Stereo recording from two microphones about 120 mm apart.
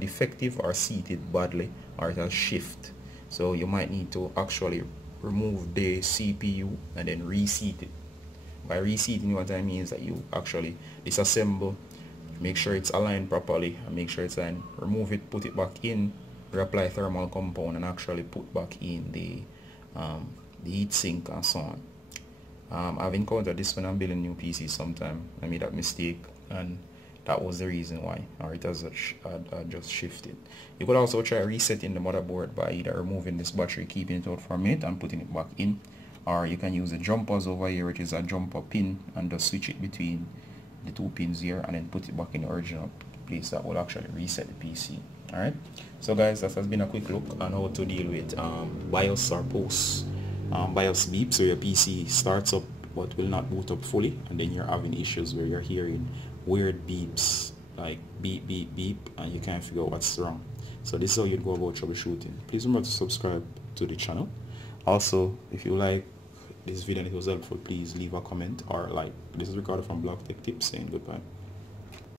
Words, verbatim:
defective or seated badly, or it'll shift. So you might need to actually remove the C P U and then reseat it. By reseating, what I mean is that you actually disassemble, make sure it's aligned properly, and make sure it's aligned, remove it, put it back in, reapply thermal compound, and actually put back in the um, the heat sink and so on. Um, I've encountered this when I'm building new P Cs sometime. I made that mistake, and that was the reason why, or it has uh, uh, just shifted. You could also try resetting the motherboard by either removing this battery, keeping it out from it and putting it back in, or you can use the jumpers over here, which is a jumper pin, and just switch it between the two pins here and then put it back in the original place. That will actually reset the P C. Alright, so guys, that has been a quick look on how to deal with um, BIOS or post um, BIOS beep. So your P C starts up but will not boot up fully, and then you're having issues where you're hearing weird beeps, like beep beep beep, and you can't figure out what's wrong. So this is how you'd go about troubleshooting. Please remember to subscribe to the channel. Also, if you like this video and it was helpful, please leave a comment or like. This is recorded from Block Tech Tips, saying goodbye.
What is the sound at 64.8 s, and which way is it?
Speech, 20° left (ahead or behind).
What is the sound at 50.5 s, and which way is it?
Speech, 45° left (ahead or behind).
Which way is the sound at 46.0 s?
35° left (ahead or behind).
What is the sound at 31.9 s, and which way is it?
Speech, 15° left (ahead or behind).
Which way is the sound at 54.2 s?
45° left (ahead or behind).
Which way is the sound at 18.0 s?
25° left (ahead or behind).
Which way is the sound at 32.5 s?
25° left (ahead or behind).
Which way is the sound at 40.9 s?
10° left (ahead or behind).